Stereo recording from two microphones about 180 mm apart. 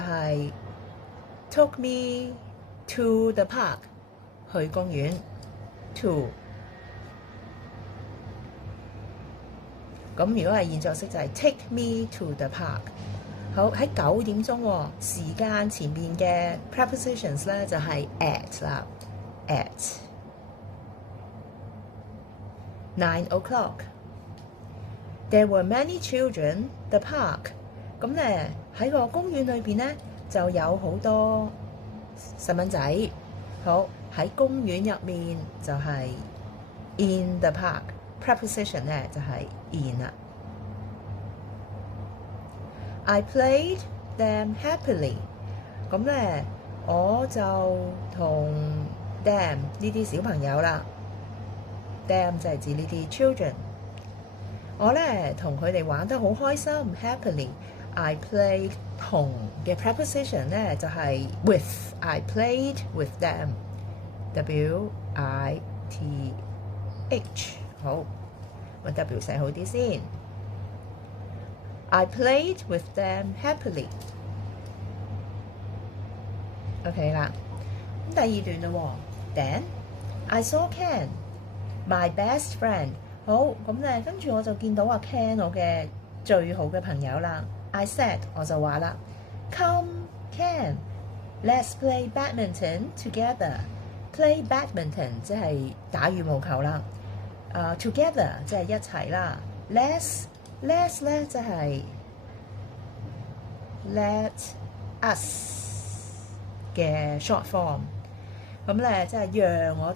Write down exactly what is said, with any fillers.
係 took me to the park 去公園 to。咁如果係現在式就係 take me to the park。好，喺九點鐘喎，時間前面嘅 prepositions 咧就係 at 啦 ，at。Nine o'clock. There were many children. The park. 咁咧喺個公園裏邊咧就有好多細蚊仔。好，喺公園入面就係 in the park。Preposition 咧就係 in 啦。I played them happily。咁咧我就同 them 呢啲小朋友啦。them 就係指呢啲 children。我咧同佢哋玩得好開心 ，happily。I played 同嘅 preposition 咧就係 with。I played with them。W I T H。好，揾 W 寫好啲先。I played with them happily。OK 啦。咁第二段嘞喎 ，Then I saw Ken。My best friend。好，咁咧跟住我就見到阿 Ken 我嘅最好嘅朋友啦。I said 我就話啦 ，Come Ken, let's play badminton together。Play badminton 即係打羽毛球啦。Uh, together 即係一齊啦。Let's let's 咧即係 let us 嘅 short form。咁咧即係讓我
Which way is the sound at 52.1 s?
60° left (ahead or behind).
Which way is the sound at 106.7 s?
65° left (ahead or behind).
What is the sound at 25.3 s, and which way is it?
A woman's voice, 60° left (ahead or behind).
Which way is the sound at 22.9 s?
65° left (ahead or behind).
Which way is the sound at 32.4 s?
60° left (ahead or behind).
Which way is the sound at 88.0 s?
60° left (ahead or behind).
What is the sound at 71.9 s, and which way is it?
A woman's voice, 60° left (ahead or behind).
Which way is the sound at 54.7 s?
60° left (ahead or behind).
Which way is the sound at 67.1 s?
60° left (ahead or behind).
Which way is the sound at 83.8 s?
60° left (ahead or behind).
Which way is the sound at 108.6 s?
65° left (ahead or behind).